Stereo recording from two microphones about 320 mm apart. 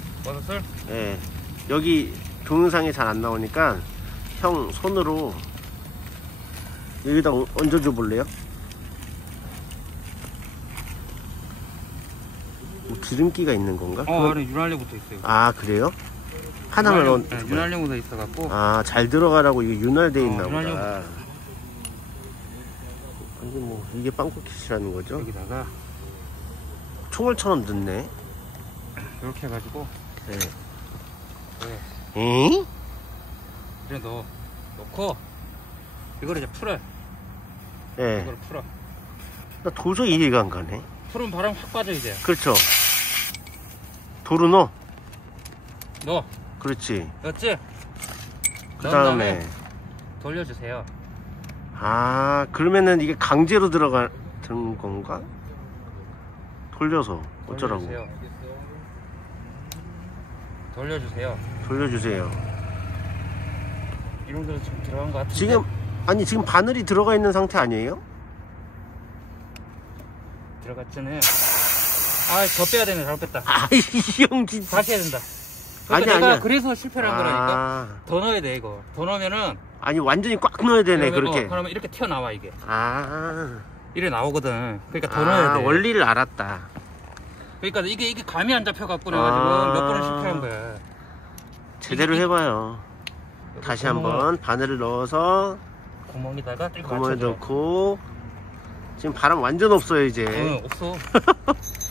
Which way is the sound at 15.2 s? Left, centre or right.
Centre.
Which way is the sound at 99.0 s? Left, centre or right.
Centre.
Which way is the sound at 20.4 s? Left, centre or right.
Centre.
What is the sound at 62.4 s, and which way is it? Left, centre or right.
Vehicle, left.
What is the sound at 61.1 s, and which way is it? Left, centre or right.
Speech, centre.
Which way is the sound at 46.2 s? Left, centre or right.
Centre.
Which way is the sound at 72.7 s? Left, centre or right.
Centre.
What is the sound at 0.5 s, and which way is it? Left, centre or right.
Speech, centre.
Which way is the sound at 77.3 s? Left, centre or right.
Centre.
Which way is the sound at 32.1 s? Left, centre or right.
Centre.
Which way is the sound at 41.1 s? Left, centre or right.
Centre.